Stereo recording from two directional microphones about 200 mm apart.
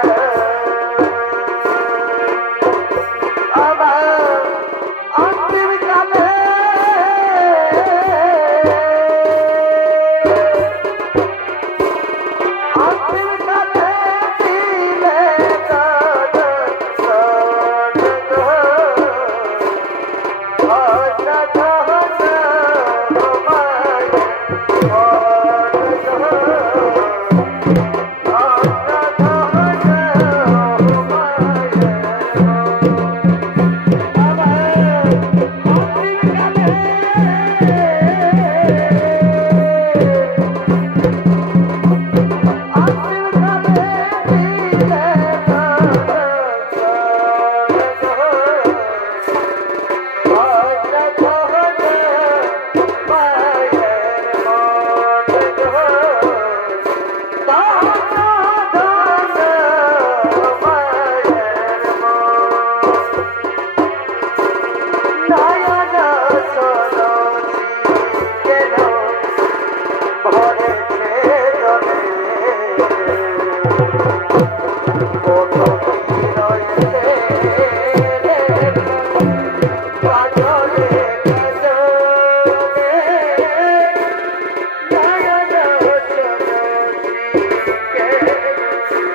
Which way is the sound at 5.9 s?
20° right (ahead or behind).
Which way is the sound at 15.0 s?
20° right (ahead or behind).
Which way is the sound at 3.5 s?
20° right (ahead or behind).